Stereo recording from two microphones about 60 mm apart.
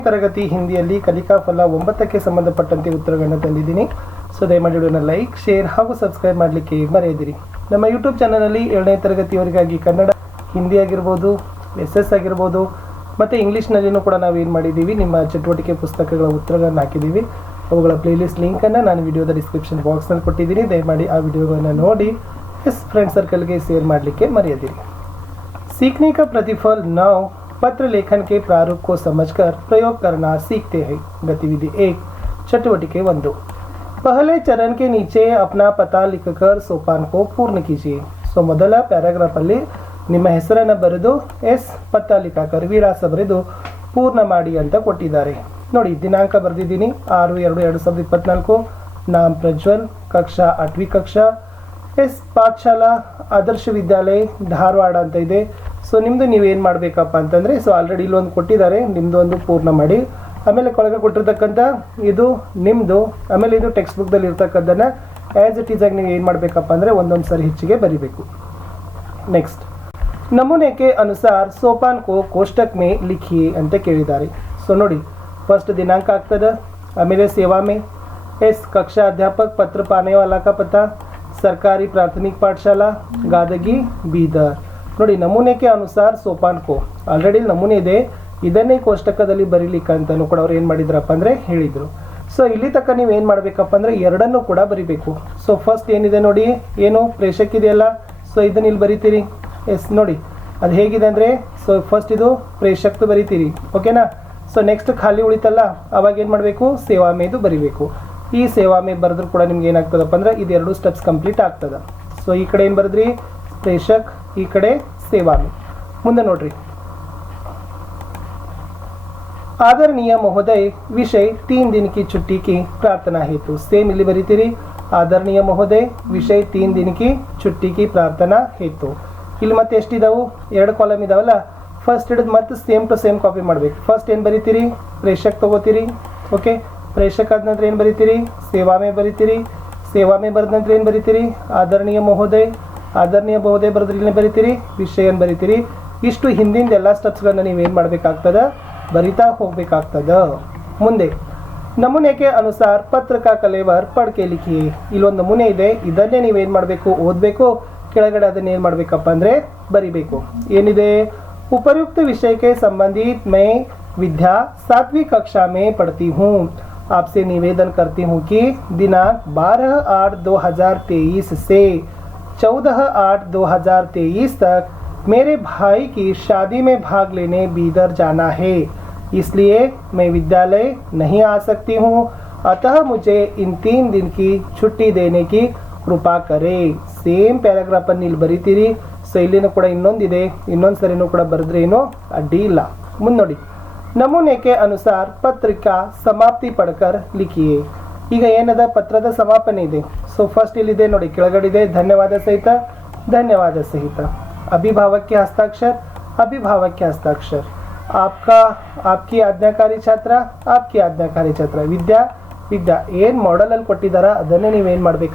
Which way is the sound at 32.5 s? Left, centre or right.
Centre.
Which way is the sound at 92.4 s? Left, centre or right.
Centre.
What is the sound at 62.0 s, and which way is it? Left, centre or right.
Speech, right.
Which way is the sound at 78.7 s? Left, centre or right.
Centre.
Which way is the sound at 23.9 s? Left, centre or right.
Centre.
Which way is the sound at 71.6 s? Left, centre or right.
Centre.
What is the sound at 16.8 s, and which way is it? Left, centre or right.
Speech, right.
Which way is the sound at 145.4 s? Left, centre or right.
Right.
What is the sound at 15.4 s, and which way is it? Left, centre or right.
Speech, right.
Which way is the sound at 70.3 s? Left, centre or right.
Centre.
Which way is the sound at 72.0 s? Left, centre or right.
Centre.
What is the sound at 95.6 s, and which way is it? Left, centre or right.
Speech, centre.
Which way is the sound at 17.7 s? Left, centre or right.
Centre.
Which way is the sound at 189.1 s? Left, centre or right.
Centre.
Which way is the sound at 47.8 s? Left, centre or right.
Centre.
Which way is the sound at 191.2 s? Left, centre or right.
Centre.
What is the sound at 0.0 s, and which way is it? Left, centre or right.
Speech, centre.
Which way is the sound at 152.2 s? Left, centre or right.
Centre.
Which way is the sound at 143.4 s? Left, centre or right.
Centre.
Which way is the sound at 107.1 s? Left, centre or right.
Right.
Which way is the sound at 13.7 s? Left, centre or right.
Centre.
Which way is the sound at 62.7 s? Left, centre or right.
Centre.